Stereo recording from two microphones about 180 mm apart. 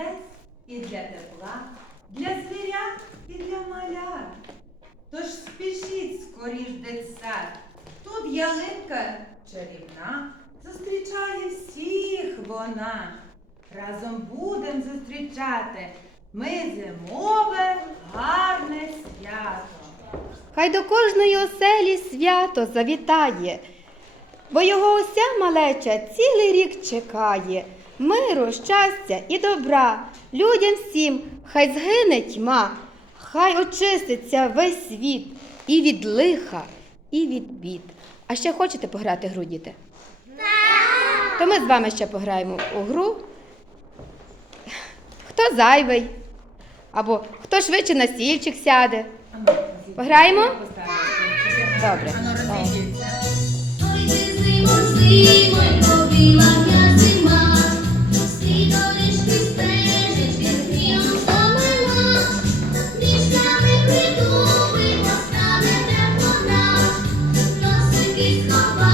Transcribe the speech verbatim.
і для тепла, для звірят і для малят. Тож спішіть скоріш в дитсад. Тут ялинка чарівна, зустрічає всіх вона. Разом будем зустрічати ми зимове гарне свято. Хай до кожної оселі свято завітає, бо його уся малеча цілий рік чекає. Миру, щастя і добра людям всім, хай згине тьма, хай очиститься весь світ і від лиха, і від бід. А ще хочете пограти гру, діти? Так! То ми з вами ще пограємо у гру «Хто зайвий?» або «Хто швидше на стільчик сяде?» Пограємо? Добре.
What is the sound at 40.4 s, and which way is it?
Child singing, 55° right (ahead or behind).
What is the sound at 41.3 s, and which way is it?
A woman's voice, 5° right (ahead or behind).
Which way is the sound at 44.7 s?
Centre (ahead or behind).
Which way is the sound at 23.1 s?
5° right (ahead or behind).